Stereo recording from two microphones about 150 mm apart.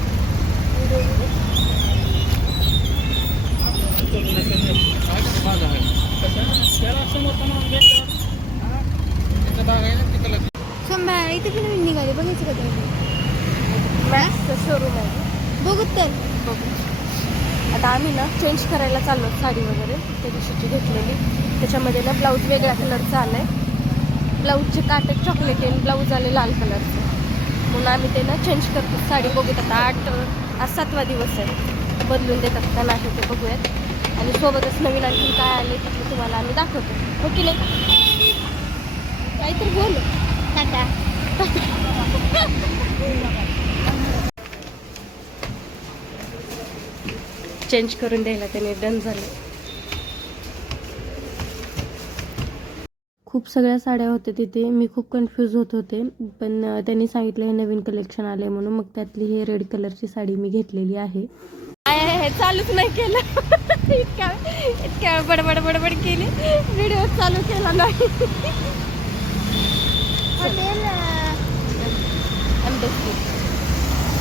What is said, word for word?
शंभर इथे पण नवीन निघाले बघायचं का तुम्ही? मॅक्सचं शोरूम आहे बघू तर बघू. आता आम्ही ना चेंज करायला चाललो साडी वगैरे त्या दिवशीची घेतलेली. त्याच्यामध्ये ना ब्लाऊज वेगळ्या कलरचा आला आहे. ब्लाऊजचे काटे चॉकलेटी आणि ब्लाऊज आले लाल कलरचं. म्हणून आम्ही ते ना चेंज करतो साडी. बघूयात आता आठ आज सातवा दिवस आहे. बदलून देतात का नाही ते बघूयात. आणि सोबतच नवीन आणखी काय आले तिथे तुम्हाला आम्ही दाखवतो. हो की नाही? काहीतरी बोल टाटा. चेंज करून द्यायला त्याने डन झाले. खूप सगळ्या साड्या होत्या तिथे. मी खूप कन्फ्यूज होत होते पण त्यांनी सांगितलं हे नवीन कलेक्शन आले म्हणून. मग त्यातली ही रेड कलरची साडी मी घेतलेली आहे. चालूच नाही केलं. इतक्या इतक्या बडबड बडबड केली. व्हिडिओ चालू केला नाही. हॉटेल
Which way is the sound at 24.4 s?
25° left (ahead or behind).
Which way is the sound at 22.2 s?
20° left (ahead or behind).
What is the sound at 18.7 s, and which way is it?
Speech, 15° left (ahead or behind).